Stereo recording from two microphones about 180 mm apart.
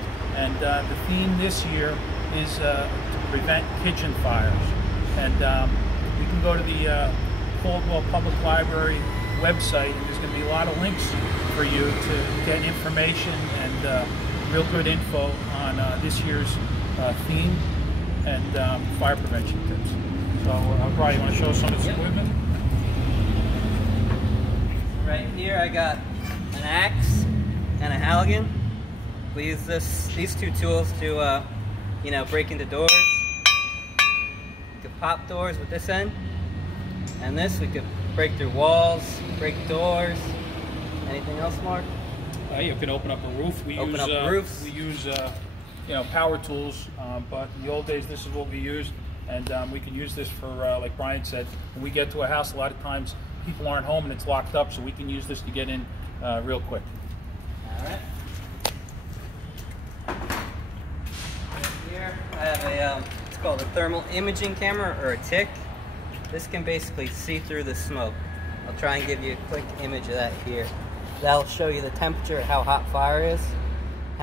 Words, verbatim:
And uh, the theme this year is uh, to prevent kitchen fires. And um, you can go to the uh, Caldwell Public Library website, and there's going to be a lot of links for you to get information and uh, real good info on uh, this year's uh, theme and um, fire prevention tips. So, uh, Brian, you want to show some of this equipment? Right here I got an axe and a Halligan. We use this, these two tools to, uh, you know, break into doors. We could pop doors with this end, and this we could break through walls, break doors. Anything else, Mark? Uh, you can open up a roof. We open use, up uh, roofs. We use, uh, you know, power tools, um, but in the old days, this is what we used, and um, we can use this for, uh, like Brian said, when we get to a house, a lot of times people aren't home and it's locked up, so we can use this to get in uh, real quick. All right. Here I have a, um, it's called a thermal imaging camera, or a T I C. This can basically see through the smoke. I'll try and give you a quick image of that here. That'll show you the temperature, how hot fire is.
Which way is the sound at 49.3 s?
15° left (ahead or behind).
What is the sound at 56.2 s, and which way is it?
Speech, 15° left (ahead or behind).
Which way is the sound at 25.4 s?
10° right (ahead or behind).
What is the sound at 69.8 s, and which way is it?
Speech, 15° right (ahead or behind).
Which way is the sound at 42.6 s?
45° left (ahead or behind).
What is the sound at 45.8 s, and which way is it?
Speech, 25° left (ahead or behind).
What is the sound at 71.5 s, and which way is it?
Speech, 15° right (ahead or behind).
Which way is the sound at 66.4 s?
10° right (ahead or behind).